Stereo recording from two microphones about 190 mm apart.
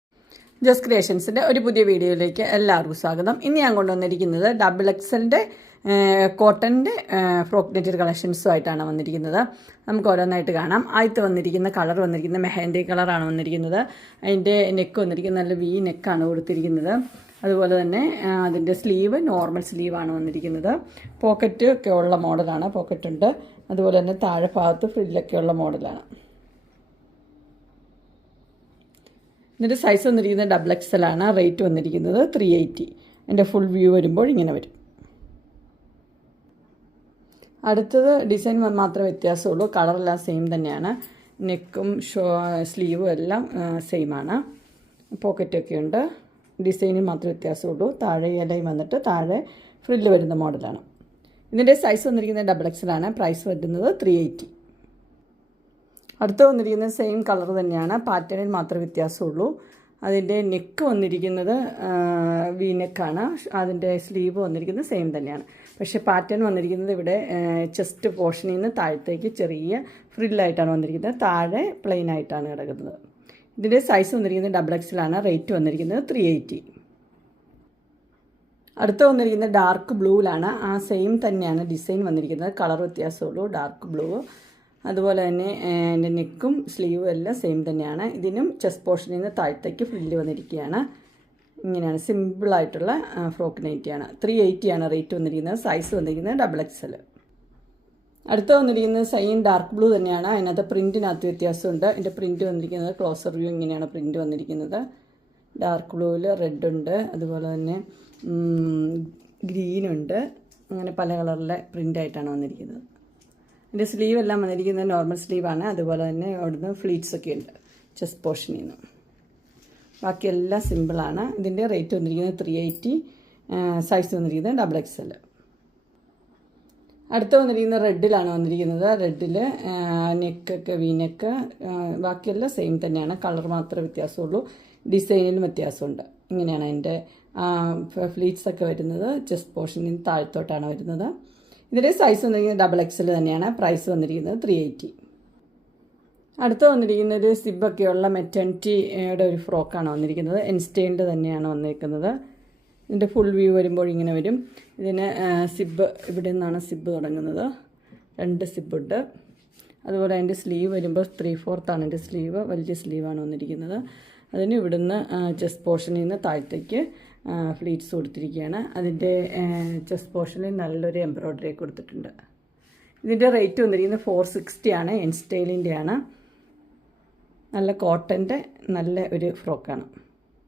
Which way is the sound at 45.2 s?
20° right (ahead or behind).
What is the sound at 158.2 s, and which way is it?
Speech, 25° right (ahead or behind).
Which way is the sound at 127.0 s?
20° right (ahead or behind).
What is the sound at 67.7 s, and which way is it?
A woman's voice, 15° right (ahead or behind).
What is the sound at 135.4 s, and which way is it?
A woman's voice, 25° right (ahead or behind).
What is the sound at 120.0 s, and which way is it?
A woman's voice, 15° right (ahead or behind).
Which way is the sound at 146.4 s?
20° right (ahead or behind).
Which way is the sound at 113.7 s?
10° right (ahead or behind).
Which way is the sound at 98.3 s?
25° right (ahead or behind).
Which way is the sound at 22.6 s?
25° right (ahead or behind).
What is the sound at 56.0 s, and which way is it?
A woman's voice, 15° right (ahead or behind).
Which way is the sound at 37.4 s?
20° right (ahead or behind).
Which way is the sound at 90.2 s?
15° right (ahead or behind).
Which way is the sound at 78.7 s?
15° right (ahead or behind).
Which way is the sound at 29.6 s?
25° right (ahead or behind).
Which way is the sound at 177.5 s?
20° right (ahead or behind).